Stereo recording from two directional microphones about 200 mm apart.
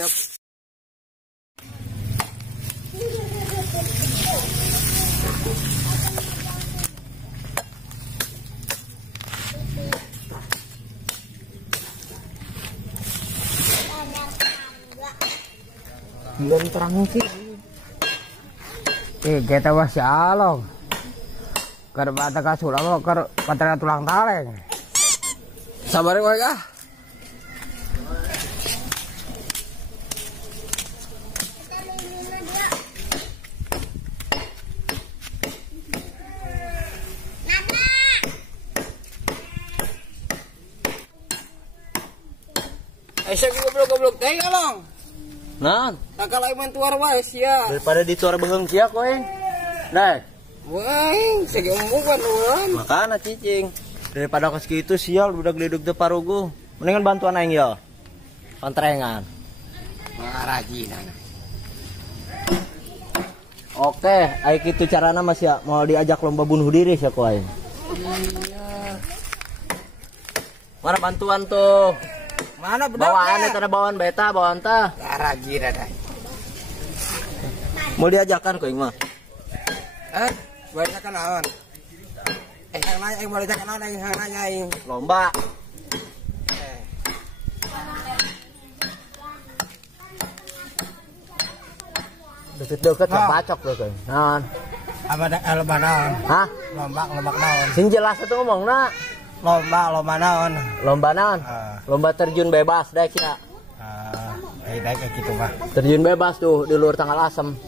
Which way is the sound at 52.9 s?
10° left (ahead or behind).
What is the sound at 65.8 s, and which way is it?
Speech, 35° left (ahead or behind).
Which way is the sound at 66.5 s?
35° left (ahead or behind).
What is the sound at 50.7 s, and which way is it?
Speech, 15° right (ahead or behind).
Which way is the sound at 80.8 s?
15° right (ahead or behind).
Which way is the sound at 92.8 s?
15° left (ahead or behind).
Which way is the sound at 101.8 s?
20° left (ahead or behind).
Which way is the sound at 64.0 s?
20° left (ahead or behind).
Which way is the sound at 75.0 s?
5° right (ahead or behind).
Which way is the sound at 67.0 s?
15° left (ahead or behind).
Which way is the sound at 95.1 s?
15° right (ahead or behind).